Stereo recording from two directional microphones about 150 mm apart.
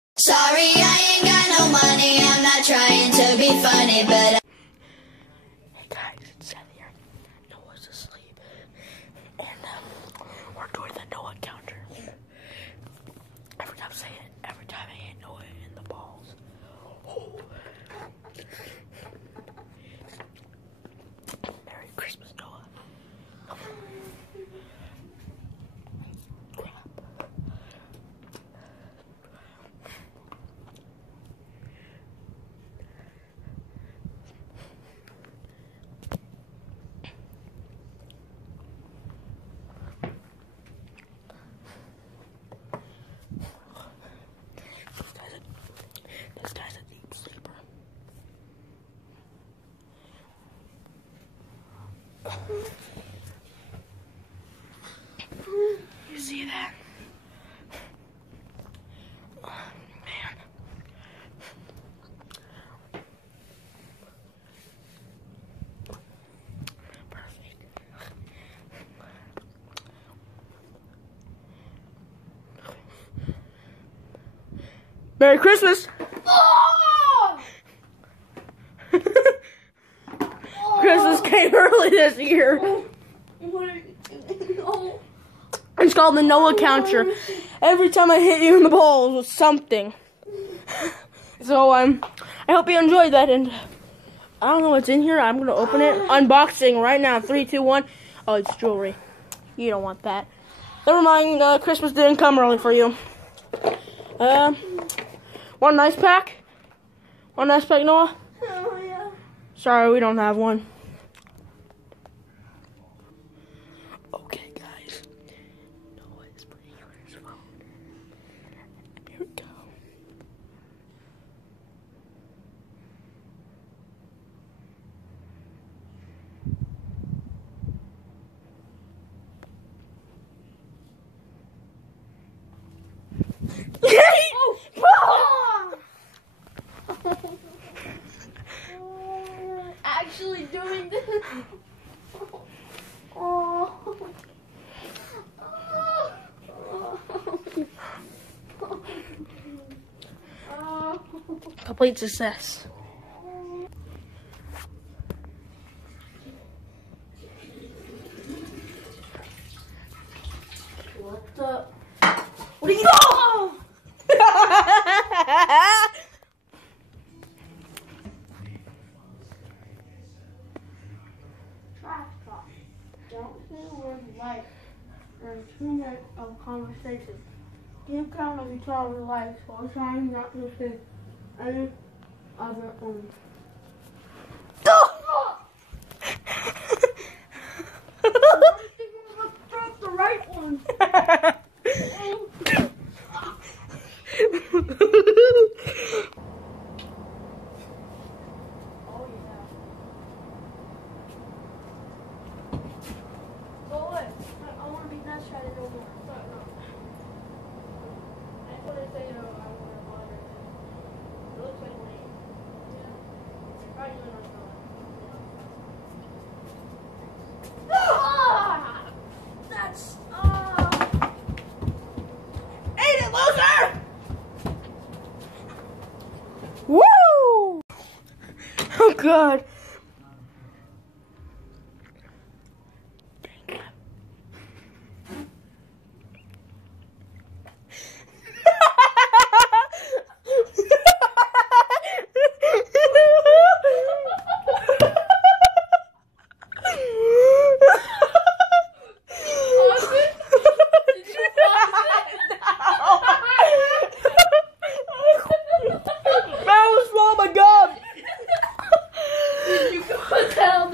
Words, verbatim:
Sorry, I ain't got no money, I'm not trying to be funny, but I hey guys, it's Seth here. Noah's asleep. And um, we're doing the Noah counter. Every time I say it, every time I hit Noah in the balls. Oh. Merry Christmas, Noah. This guy's a deep sleeper. You see that? Oh, man. Perfect. Merry Christmas! Christmas came early this year. It's called the Noah counter. Every time I hit you in the balls with something. So um, I hope you enjoyed that. And I don't know what's in here. I'm gonna open it. Unboxing right now. Three, two, one. Oh, it's jewelry. You don't want that. Never mind. Uh, Christmas didn't come early for you. Um, one nice pack. One nice pack, Noah. Oh yeah. Sorry, we don't have one. Okay, guys. Noah is putting on his phone. Here we go. Oh! Actually doing this. Oh. Oh. Oh. Complete success. What the? What are you doing? Don't say words like during two minutes of conversation. Give count of each other's lives while trying not to say any of your own. I think I'm gonna the right one. Woo! Oh God!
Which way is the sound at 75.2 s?
10° left (ahead or behind).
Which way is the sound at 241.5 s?
Centre (ahead or behind).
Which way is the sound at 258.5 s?
15° right (ahead or behind).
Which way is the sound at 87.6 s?
30° left (ahead or behind).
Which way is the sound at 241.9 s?
10° left (ahead or behind).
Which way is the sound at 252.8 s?
10° right (ahead or behind).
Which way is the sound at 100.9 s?
35° left (ahead or behind).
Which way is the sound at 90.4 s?
15° left (ahead or behind).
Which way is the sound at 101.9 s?
10° left (ahead or behind).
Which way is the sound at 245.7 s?
5° right (ahead or behind).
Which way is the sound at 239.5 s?
15° left (ahead or behind).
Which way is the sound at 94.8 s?
5° left (ahead or behind).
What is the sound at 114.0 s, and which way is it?
Whispering, 35° left (ahead or behind).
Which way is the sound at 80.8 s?
10° left (ahead or behind).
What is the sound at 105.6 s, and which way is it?
Speech, 15° right (ahead or behind).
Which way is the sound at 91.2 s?
20° left (ahead or behind).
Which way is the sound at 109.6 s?
5° right (ahead or behind).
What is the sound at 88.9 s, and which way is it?
Speech, 35° left (ahead or behind).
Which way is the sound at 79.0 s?
15° right (ahead or behind).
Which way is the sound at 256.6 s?
20° right (ahead or behind).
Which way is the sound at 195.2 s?
15° right (ahead or behind).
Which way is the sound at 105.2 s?
10° left (ahead or behind).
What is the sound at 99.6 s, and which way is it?
A woman's voice, centre (ahead or behind).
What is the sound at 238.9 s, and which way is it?
Giggle, 5° right (ahead or behind).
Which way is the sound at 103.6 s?
40° left (ahead or behind).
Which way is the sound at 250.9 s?
5° right (ahead or behind).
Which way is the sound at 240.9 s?
30° left (ahead or behind).